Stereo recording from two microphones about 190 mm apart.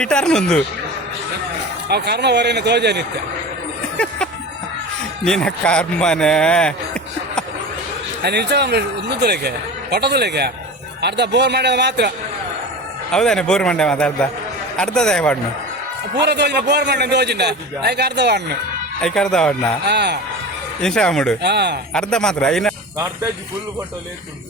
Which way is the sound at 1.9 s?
60° right (ahead or behind).